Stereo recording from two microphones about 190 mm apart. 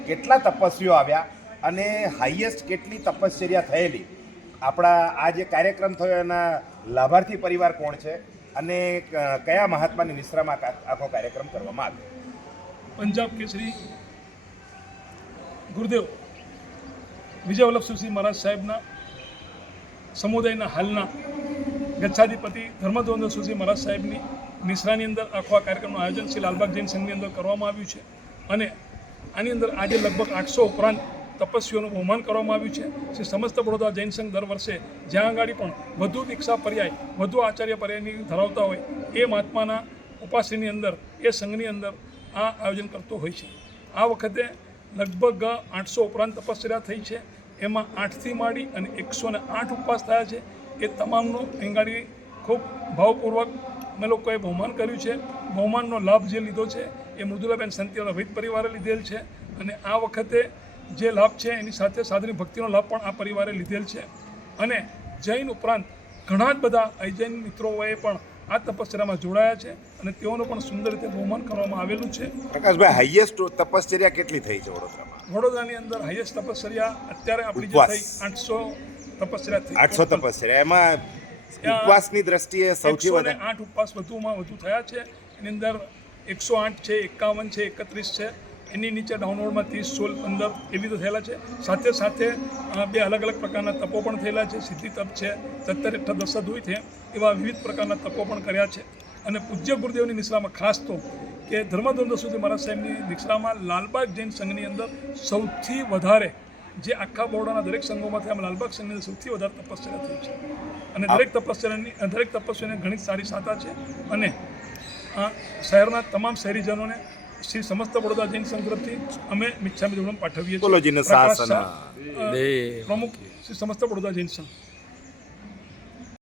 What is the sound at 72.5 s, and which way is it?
A man's voice, 35° left (ahead or behind).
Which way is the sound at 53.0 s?
Centre (ahead or behind).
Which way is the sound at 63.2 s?
Centre (ahead or behind).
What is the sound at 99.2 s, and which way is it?
A man's voice, centre (ahead or behind).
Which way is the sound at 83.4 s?
Centre (ahead or behind).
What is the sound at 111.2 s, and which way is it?
A man's voice, centre (ahead or behind).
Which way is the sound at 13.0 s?
5° right (ahead or behind).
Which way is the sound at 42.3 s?
Centre (ahead or behind).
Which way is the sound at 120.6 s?
35° left (ahead or behind).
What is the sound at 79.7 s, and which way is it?
A man's voice, 35° left (ahead or behind).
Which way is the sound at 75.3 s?
Centre (ahead or behind).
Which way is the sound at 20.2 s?
Centre (ahead or behind).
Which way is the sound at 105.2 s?
Centre (ahead or behind).